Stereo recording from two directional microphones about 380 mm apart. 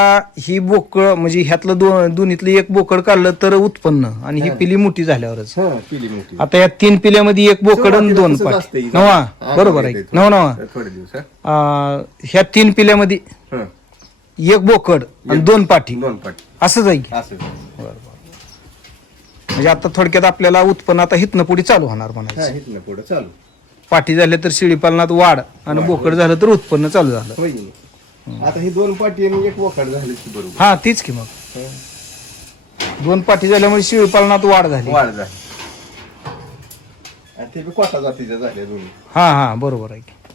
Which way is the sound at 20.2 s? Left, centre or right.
Centre.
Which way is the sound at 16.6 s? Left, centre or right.
Centre.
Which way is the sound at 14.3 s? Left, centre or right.
Centre.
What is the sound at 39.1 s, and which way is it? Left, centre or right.
A man's voice, centre.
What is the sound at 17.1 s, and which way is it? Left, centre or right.
A man's voice, centre.